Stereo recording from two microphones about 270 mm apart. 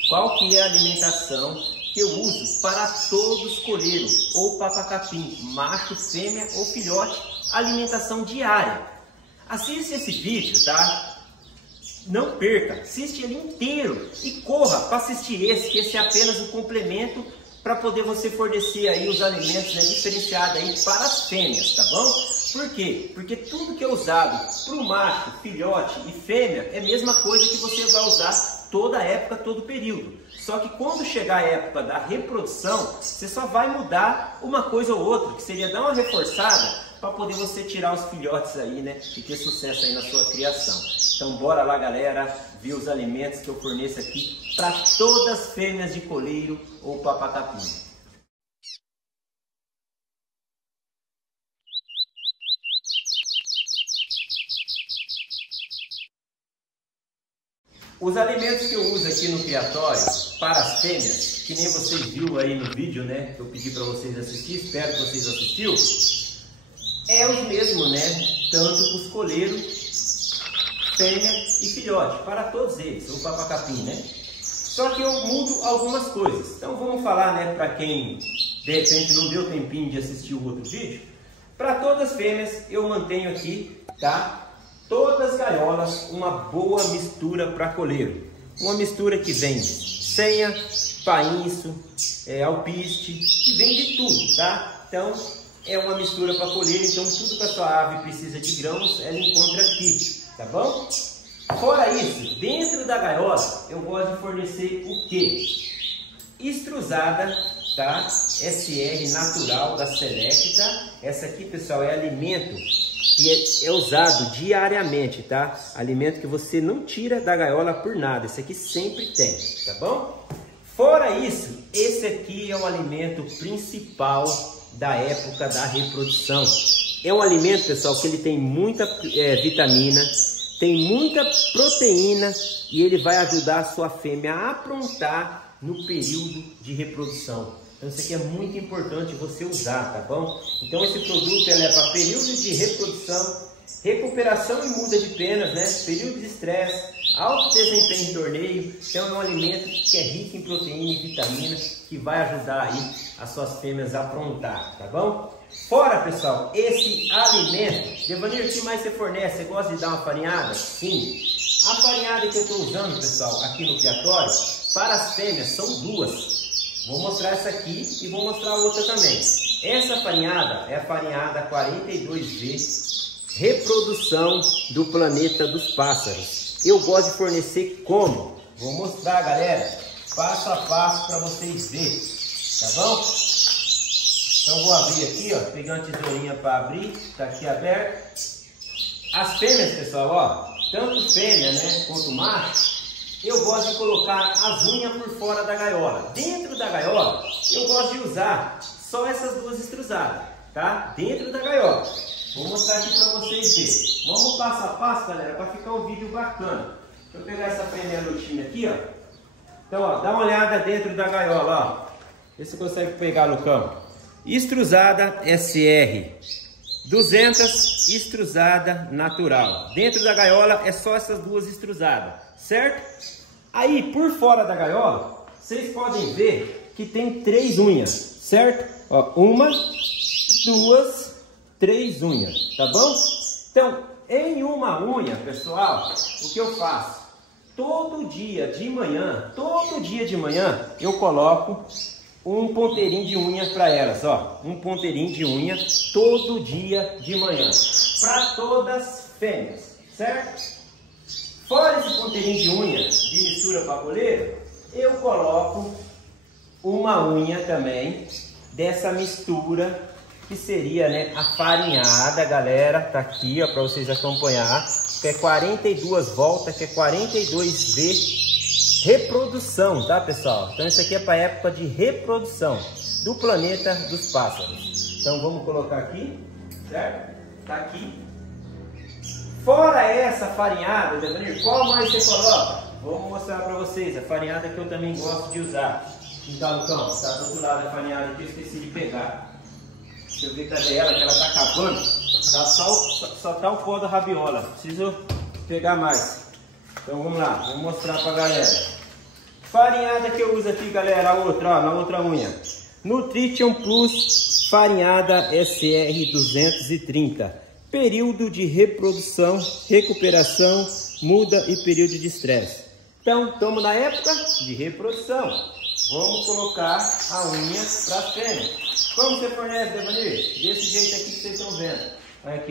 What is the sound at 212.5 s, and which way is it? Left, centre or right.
A man's voice, centre.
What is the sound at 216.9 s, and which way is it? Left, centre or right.
A man's voice, right.